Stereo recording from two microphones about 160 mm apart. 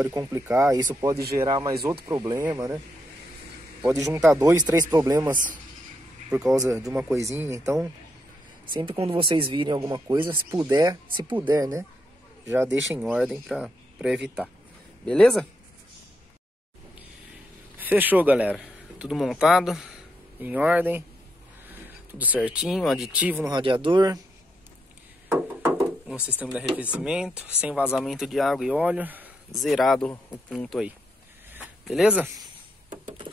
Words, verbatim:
Pode complicar, isso pode gerar mais outro problema, né? Pode juntar dois, três problemas por causa de uma coisinha. Então, sempre quando vocês virem alguma coisa, se puder, se puder, né? Já deixa em ordem pra, pra evitar. Beleza? Fechou, galera. Tudo montado, em ordem. Tudo certinho, aditivo no radiador. No sistema de arrefecimento, sem vazamento de água e óleo. Zerado o ponto aí. Beleza?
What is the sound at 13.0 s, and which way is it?
Speech, centre (ahead or behind).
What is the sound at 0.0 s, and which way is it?
Speech, 20° right (ahead or behind).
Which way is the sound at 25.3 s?
10° right (ahead or behind).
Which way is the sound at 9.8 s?
20° right (ahead or behind).